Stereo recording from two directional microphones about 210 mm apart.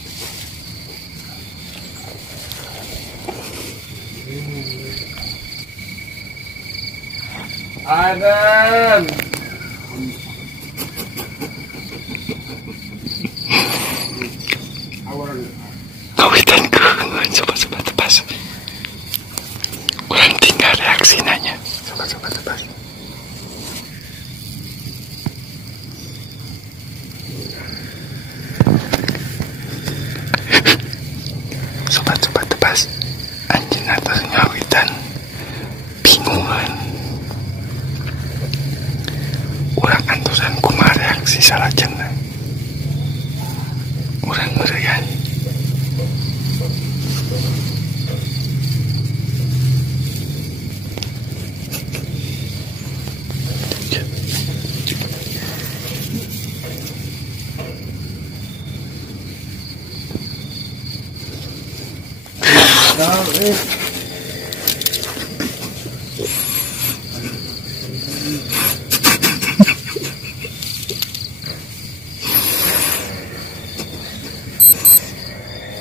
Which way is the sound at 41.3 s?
15° left (ahead or behind).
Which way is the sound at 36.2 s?
10° left (ahead or behind).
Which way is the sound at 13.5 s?
Centre (ahead or behind).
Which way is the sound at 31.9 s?
15° left (ahead or behind).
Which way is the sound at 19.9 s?
Centre (ahead or behind).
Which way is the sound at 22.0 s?
20° left (ahead or behind).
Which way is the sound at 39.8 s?
10° left (ahead or behind).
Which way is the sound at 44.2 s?
5° left (ahead or behind).